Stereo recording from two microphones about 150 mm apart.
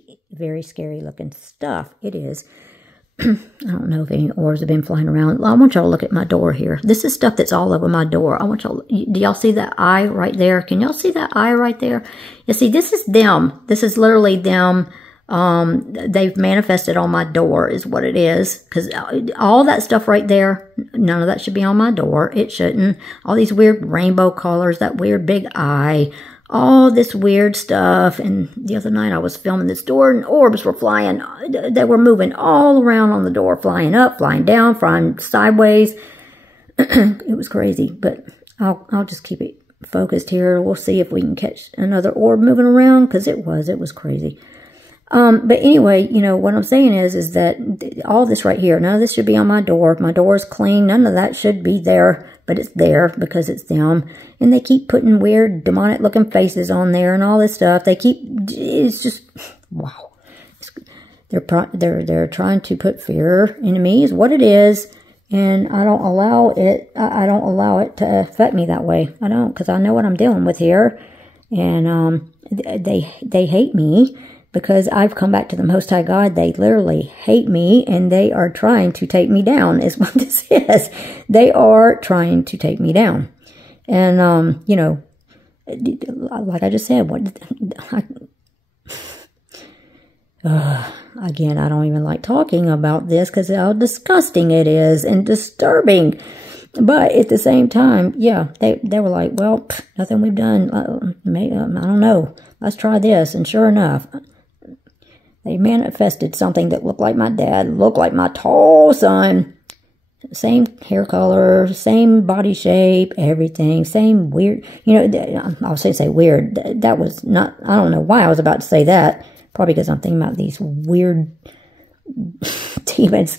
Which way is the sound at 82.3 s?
20° right (ahead or behind).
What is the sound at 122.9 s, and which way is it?
Speech, 15° right (ahead or behind).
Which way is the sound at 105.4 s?
15° right (ahead or behind).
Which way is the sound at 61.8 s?
20° right (ahead or behind).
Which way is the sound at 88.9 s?
25° right (ahead or behind).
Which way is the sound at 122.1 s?
10° right (ahead or behind).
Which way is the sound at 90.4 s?
25° right (ahead or behind).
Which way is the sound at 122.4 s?
30° right (ahead or behind).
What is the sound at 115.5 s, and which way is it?
Speech, 25° right (ahead or behind).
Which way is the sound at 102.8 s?
20° right (ahead or behind).